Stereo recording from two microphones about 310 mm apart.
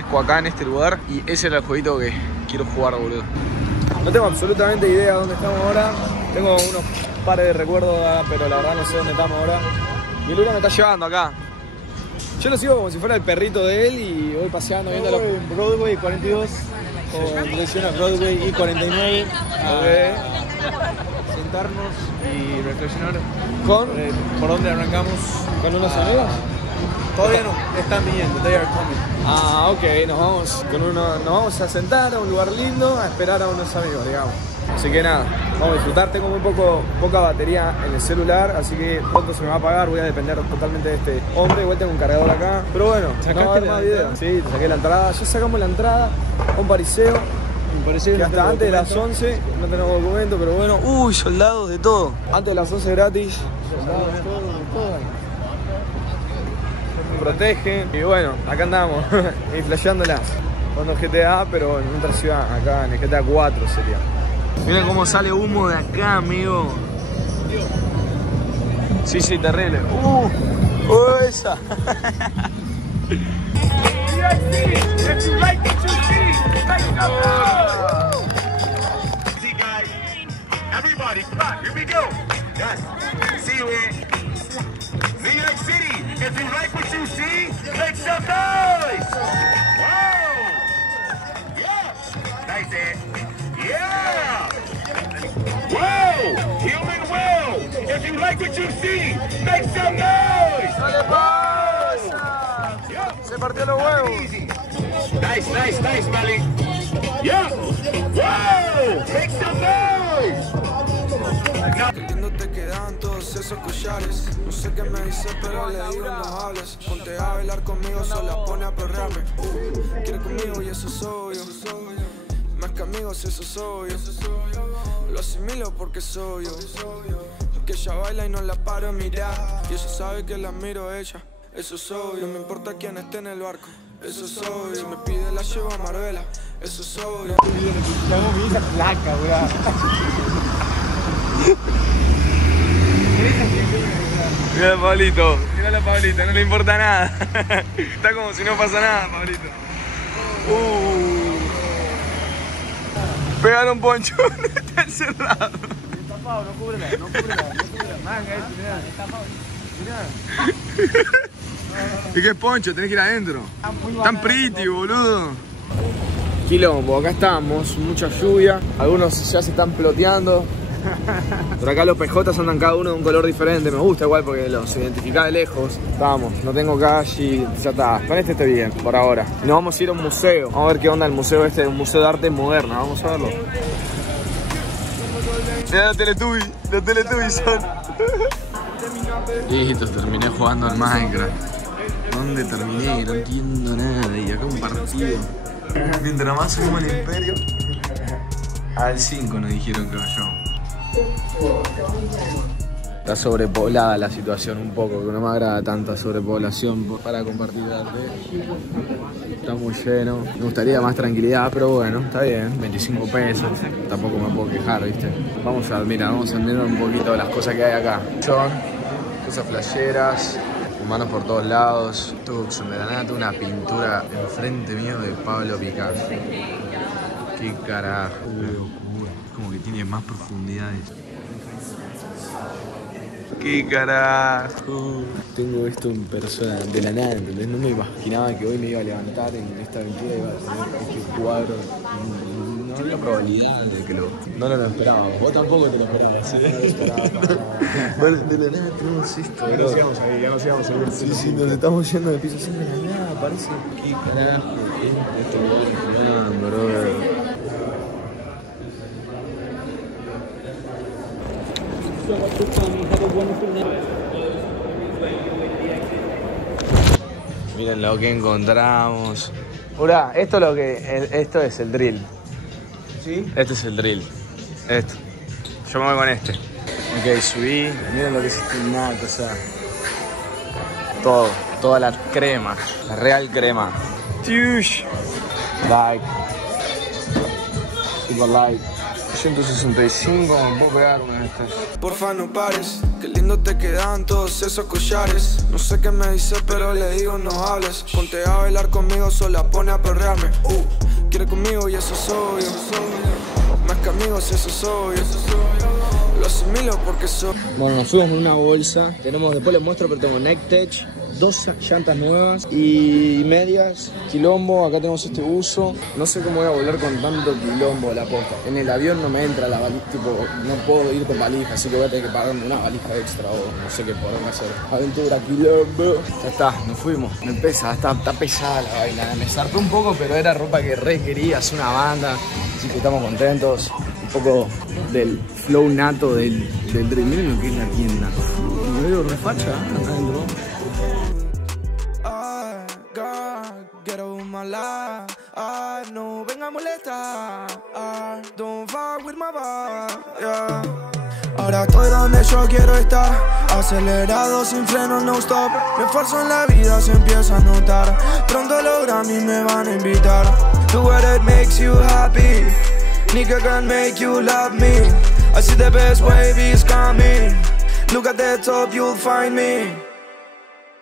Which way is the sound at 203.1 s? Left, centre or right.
Centre.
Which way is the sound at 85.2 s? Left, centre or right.
Centre.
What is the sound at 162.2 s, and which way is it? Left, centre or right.
Speech, centre.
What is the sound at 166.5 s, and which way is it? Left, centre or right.
Speech, centre.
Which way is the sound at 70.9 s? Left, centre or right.
Centre.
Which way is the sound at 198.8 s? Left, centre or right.
Centre.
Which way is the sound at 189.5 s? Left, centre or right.
Centre.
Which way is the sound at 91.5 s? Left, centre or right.
Centre.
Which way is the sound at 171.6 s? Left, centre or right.
Centre.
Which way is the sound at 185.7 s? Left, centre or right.
Centre.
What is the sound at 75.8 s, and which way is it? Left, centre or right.
Speech, centre.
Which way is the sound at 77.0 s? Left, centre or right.
Centre.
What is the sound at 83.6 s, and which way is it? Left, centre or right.
Speech, centre.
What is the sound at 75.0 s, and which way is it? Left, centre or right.
Speech, centre.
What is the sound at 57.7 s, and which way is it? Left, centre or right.
Speech, centre.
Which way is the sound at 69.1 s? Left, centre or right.
Centre.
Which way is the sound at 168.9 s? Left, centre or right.
Centre.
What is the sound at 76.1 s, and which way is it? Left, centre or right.
Music, left.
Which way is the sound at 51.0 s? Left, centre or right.
Centre.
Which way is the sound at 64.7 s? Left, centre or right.
Centre.